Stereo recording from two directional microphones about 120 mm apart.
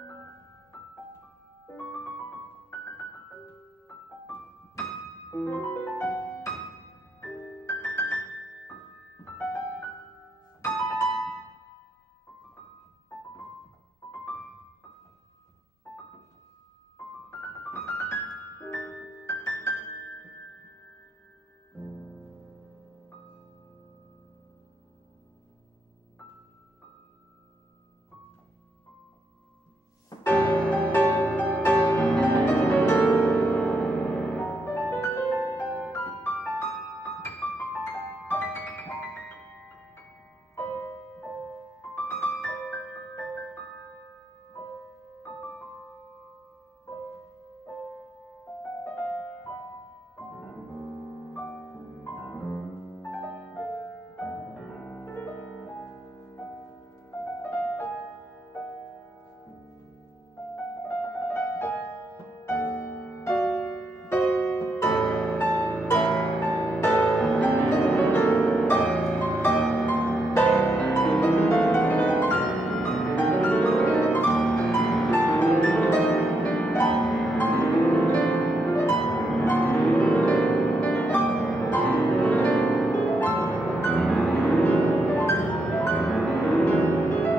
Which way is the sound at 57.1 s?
15° left (ahead or behind).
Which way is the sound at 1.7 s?
10° left (ahead or behind).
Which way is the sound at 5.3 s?
15° left (ahead or behind).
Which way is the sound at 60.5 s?
15° left (ahead or behind).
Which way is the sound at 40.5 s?
15° left (ahead or behind).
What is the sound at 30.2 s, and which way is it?
Music, 10° left (ahead or behind).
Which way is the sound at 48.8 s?
10° left (ahead or behind).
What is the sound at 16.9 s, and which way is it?
Music, 20° left (ahead or behind).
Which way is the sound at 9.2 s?
15° left (ahead or behind).